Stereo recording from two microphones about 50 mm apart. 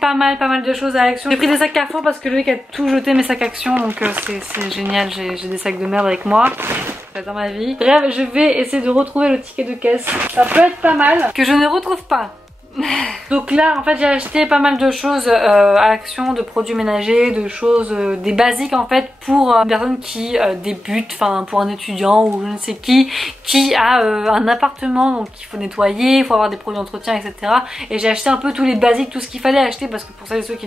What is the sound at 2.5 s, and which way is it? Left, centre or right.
A woman's voice, centre.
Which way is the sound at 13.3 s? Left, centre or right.
Centre.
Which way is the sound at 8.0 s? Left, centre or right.
Centre.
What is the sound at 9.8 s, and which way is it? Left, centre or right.
Speech, right.